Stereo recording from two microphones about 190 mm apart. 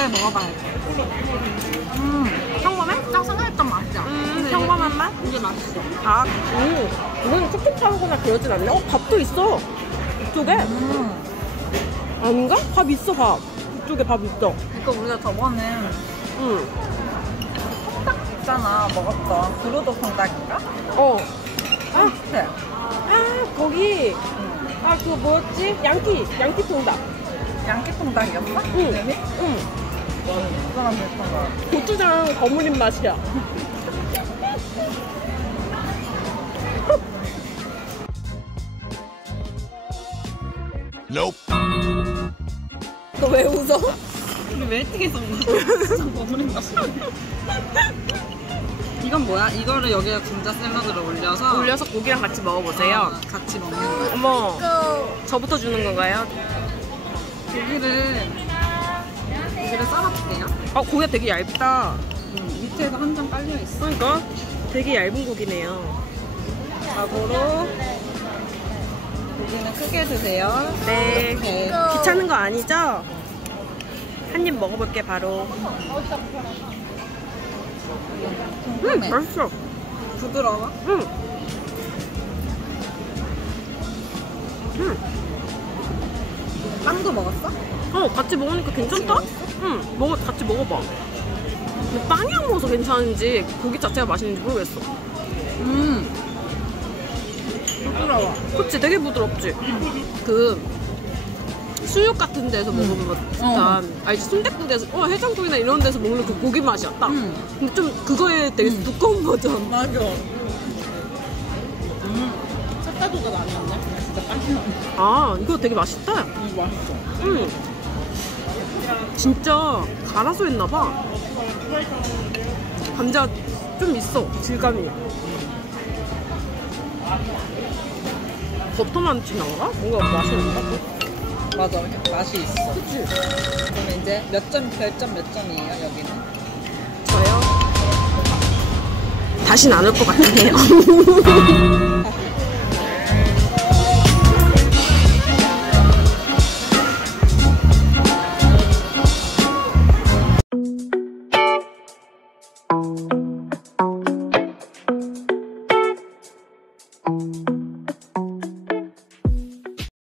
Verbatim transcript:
먹어봐야지. 음, 평범해? 딱 생각했던 맛이야. 음, 평범한 맛? 이게 맛있어. 아, 음, 이건 촉촉하거나 그러진 않네. 어, 밥도 있어. 이쪽에. 음. 아닌가? 밥 있어, 밥. 이쪽에 밥 있어. 그러니까 우리가 저번에 응. 통닭 있잖아, 먹었던 구로도 통닭인가? 어. 아, 비슷해. 아, 거기. 응. 아, 그거 뭐였지? 양키, 양키 통닭. 양키 통닭이었어? 응. 이름이? 응. 그 사람 비슷한 거야. 고추장 버무린 맛이야. Nope. 너 왜 웃어? 우리 웨이팅에서 온 거야. 진짜 버무린 맛이야. 이건 뭐야? 이거를 여기에 감자 샐러드를 올려서 올려서 고기랑 같이 먹어보세요. 어, 같이 먹는 거야. 어머, 저부터 주는 건가요? 고기를 고기를 썰어볼게요. 아, 고기가 되게 얇다. 응, 밑에도 한 장 깔려 있어. 그러니까 되게 얇은 고기네요. 자고로 고기는 크게 드세요. 네. 네. 귀찮은 거 아니죠? 한 입 먹어볼게 바로. 음, 맛있어. 부드러워? 응. 응. 빵도 먹었어? 어, 같이 먹으니까 괜찮다? 같이 응, 먹어, 같이 먹어봐. 근데 빵이랑 먹어서 괜찮은지 고기 자체가 맛있는지 모르겠어. 음. 부드러워. 그치, 되게 부드럽지? 음. 그 수육 같은 데서 먹으면 비슷한 어. 알지? 순댓국에서 어, 해장국이나 이런 데서 먹는 그 고기 맛이야 딱. 음. 근데 좀 그거에 되게 음. 두꺼운 버전. 맞아. 음. 삭가도가 나뉘었네. 진짜 맛있나? 아, 이거 되게 맛있다. 음, 맛있어. 음. 진짜 갈아서 했나봐. 감자 좀 있어, 질감이. 버터만 진한가? 뭔가 맛있는가? 맞아, 맛이 있어. 그치? 그럼 이제 몇 점, 별점 몇 점이에요, 여기는? 저요? 다신 안 올 것 같네요.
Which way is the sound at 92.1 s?
5° right (ahead or behind).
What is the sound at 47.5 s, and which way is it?
Speech, 30° left (ahead or behind).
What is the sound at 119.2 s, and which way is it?
Speech, 10° right (ahead or behind).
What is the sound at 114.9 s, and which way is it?
Speech, 10° right (ahead or behind).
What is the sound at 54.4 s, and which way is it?
Speech, centre (ahead or behind).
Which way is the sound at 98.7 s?
5° right (ahead or behind).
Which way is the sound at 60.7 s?
Centre (ahead or behind).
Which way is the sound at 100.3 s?
20° right (ahead or behind).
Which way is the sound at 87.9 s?
10° left (ahead or behind).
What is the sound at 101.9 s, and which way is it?
Speech, 20° right (ahead or behind).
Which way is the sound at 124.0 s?
10° right (ahead or behind).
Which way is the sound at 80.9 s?
5° right (ahead or behind).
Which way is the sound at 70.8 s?
5° right (ahead or behind).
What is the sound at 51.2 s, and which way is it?
Speech, 20° left (ahead or behind).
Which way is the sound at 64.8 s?
5° right (ahead or behind).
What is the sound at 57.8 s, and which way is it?
Speech, 20° left (ahead or behind).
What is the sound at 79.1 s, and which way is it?
Speech, 5° right (ahead or behind).